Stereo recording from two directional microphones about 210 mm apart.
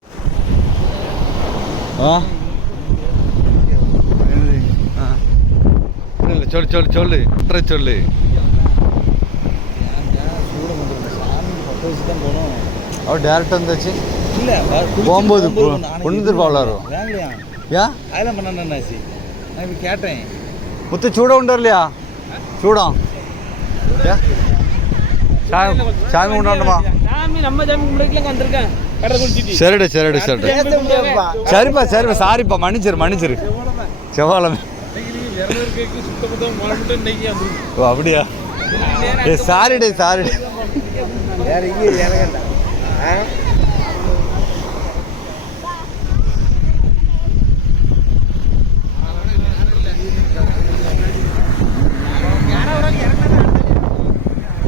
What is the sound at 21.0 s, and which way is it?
Speech, 25° left (ahead or behind).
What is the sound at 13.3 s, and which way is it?
Speech, 20° left (ahead or behind).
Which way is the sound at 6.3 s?
5° left (ahead or behind).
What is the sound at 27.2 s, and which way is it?
Speech, 30° left (ahead or behind).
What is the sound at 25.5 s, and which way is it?
Speech, 5° left (ahead or behind).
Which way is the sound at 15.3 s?
20° left (ahead or behind).